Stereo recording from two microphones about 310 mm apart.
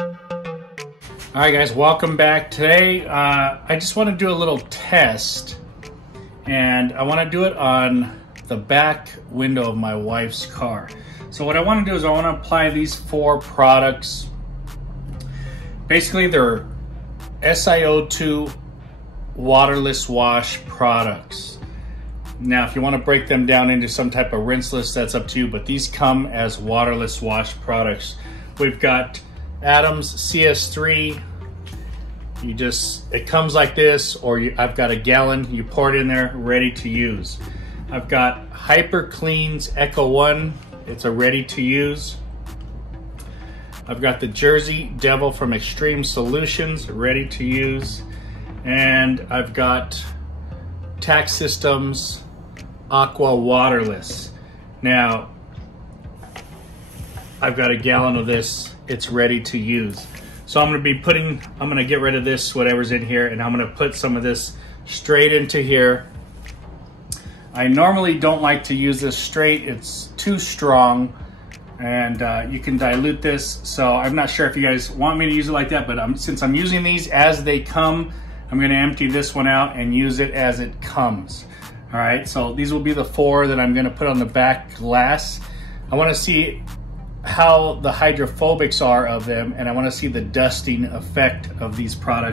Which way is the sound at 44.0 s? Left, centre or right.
Centre.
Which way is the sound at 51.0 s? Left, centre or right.
Centre.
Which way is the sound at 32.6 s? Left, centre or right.
Centre.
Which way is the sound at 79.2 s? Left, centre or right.
Centre.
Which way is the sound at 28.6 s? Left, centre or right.
Centre.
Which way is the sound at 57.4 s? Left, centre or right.
Centre.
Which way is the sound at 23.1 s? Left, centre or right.
Centre.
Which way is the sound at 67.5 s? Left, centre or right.
Centre.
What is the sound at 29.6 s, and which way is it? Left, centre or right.
Speech, centre.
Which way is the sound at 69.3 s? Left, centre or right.
Centre.